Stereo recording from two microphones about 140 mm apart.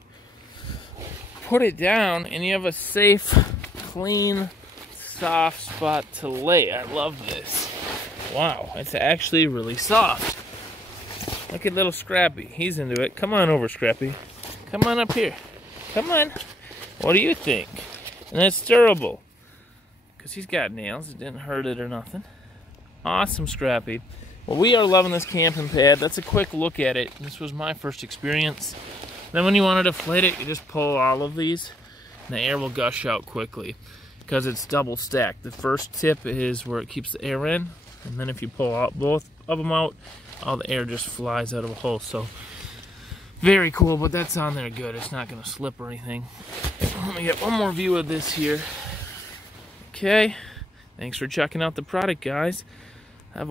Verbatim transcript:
put it down and you have a safe, clean, soft spot to lay. I love this. Wow, it's actually really soft. Look at little Scrappy. He's into it. Come on over, Scrappy. Come on up here. Come on. What do you think? And it's durable. Because he's got nails. It didn't hurt it or nothing. Awesome, Scrappy. Well, we are loving this camping pad. That's a quick look at it. This was my first experience. Then when you want to deflate it, you just pull all of these, and the air will gush out quickly because it's double stacked. The first tip is where it keeps the air in, and then if you pull out both of them out, all the air just flies out of a hole. So very cool, but that's on there good. It's not going to slip or anything. Let me get one more view of this here. Okay, thanks for checking out the product, guys.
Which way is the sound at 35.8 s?
25° left (ahead or behind).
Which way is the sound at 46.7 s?
5° right (ahead or behind).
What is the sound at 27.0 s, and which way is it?
Speech, 5° right (ahead or behind).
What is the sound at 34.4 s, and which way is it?
Speech, 25° left (ahead or behind).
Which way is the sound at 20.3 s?
5° left (ahead or behind).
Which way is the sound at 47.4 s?
Centre (ahead or behind).